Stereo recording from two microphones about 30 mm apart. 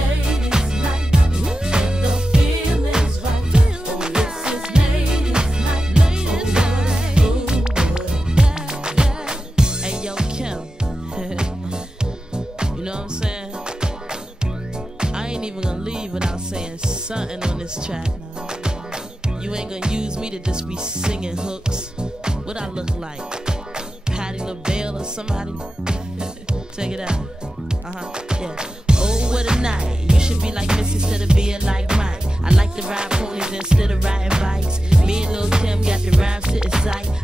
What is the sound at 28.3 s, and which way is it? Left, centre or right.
Music, right.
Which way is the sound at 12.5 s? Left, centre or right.
Right.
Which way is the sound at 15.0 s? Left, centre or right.
Right.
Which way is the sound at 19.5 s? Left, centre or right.
Right.